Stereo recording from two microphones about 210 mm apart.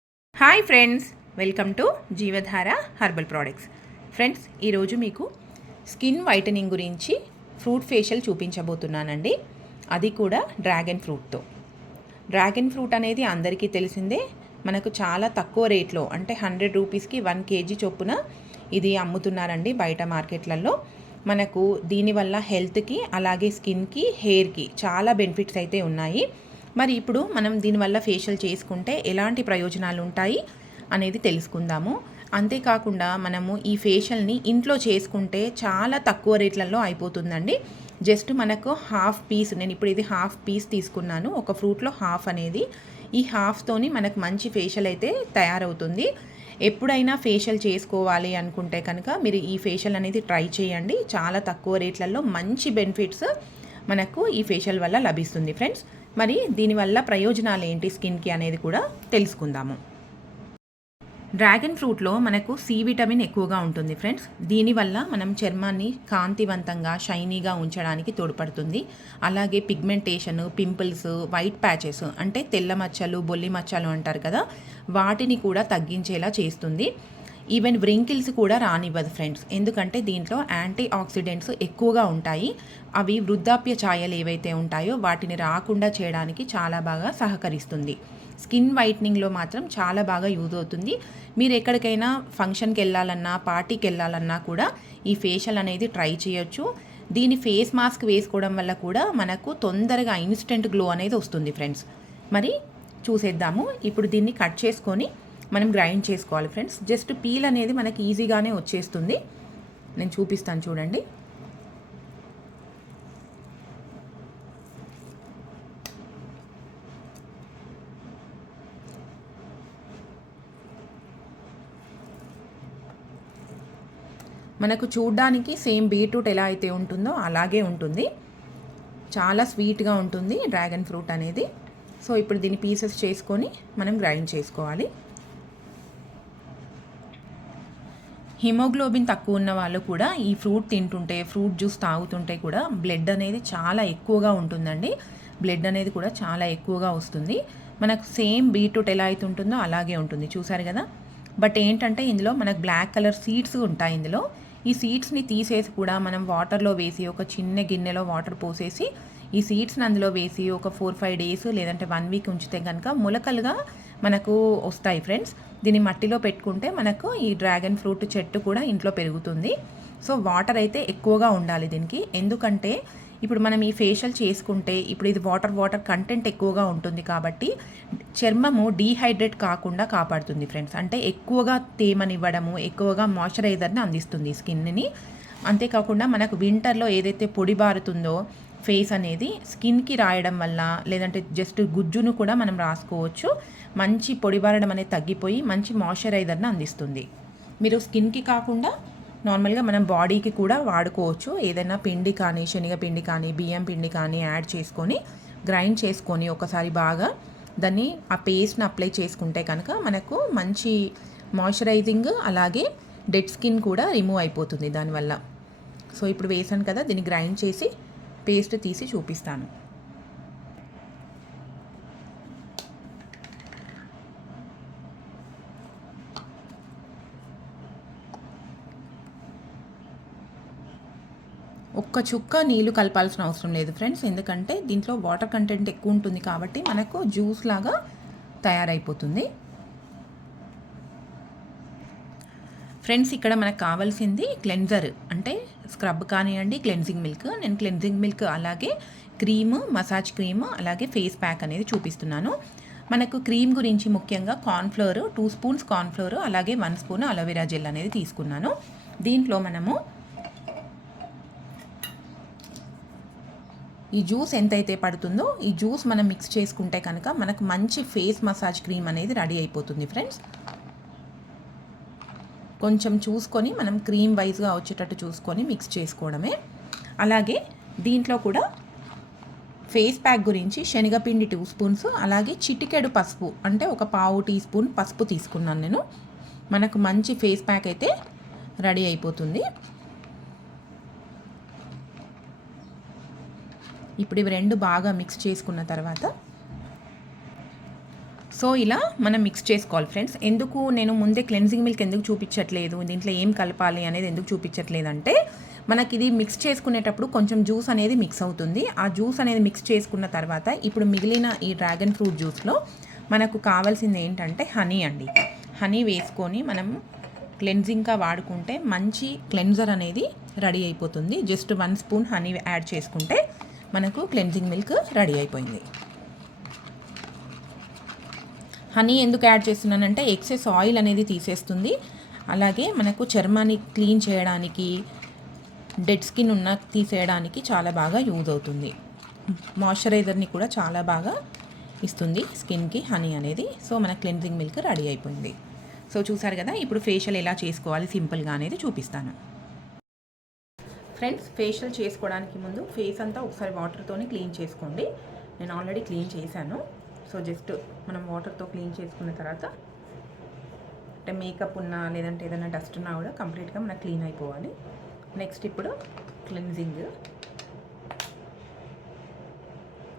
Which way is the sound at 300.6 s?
10° left (ahead or behind).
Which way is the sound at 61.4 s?
5° left (ahead or behind).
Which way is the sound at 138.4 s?
Centre (ahead or behind).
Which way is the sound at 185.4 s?
5° left (ahead or behind).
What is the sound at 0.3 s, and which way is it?
A woman's voice, 5° left (ahead or behind).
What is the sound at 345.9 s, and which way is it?
A woman's voice, centre (ahead or behind).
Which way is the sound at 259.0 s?
10° right (ahead or behind).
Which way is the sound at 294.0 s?
20° left (ahead or behind).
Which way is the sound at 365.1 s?
Centre (ahead or behind).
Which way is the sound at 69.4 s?
5° left (ahead or behind).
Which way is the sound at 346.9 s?
5° left (ahead or behind).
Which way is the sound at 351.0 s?
Centre (ahead or behind).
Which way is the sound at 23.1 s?
5° left (ahead or behind).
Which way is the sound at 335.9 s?
25° left (ahead or behind).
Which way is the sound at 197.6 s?
25° left (ahead or behind).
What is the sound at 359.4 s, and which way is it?
A woman's voice, centre (ahead or behind).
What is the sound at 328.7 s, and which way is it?
A woman's voice, 20° left (ahead or behind).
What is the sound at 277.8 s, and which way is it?
A woman's voice, 10° left (ahead or behind).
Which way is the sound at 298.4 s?
5° left (ahead or behind).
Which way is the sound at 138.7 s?
Centre (ahead or behind).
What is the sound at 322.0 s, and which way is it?
Speech, 5° left (ahead or behind).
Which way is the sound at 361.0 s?
Centre (ahead or behind).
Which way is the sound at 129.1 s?
15° left (ahead or behind).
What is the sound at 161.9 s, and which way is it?
A woman's voice, 10° left (ahead or behind).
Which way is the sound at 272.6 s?
20° left (ahead or behind).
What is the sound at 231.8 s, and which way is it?
A woman's voice, 15° left (ahead or behind).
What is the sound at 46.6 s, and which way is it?
A woman's voice, 5° left (ahead or behind).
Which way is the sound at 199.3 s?
15° left (ahead or behind).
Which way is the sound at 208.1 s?
15° left (ahead or behind).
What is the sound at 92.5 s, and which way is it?
A woman's voice, centre (ahead or behind).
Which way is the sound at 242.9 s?
Centre (ahead or behind).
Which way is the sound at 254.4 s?
5° left (ahead or behind).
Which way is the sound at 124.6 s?
15° left (ahead or behind).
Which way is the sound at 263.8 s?
20° left (ahead or behind).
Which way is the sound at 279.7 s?
15° left (ahead or behind).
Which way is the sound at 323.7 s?
20° left (ahead or behind).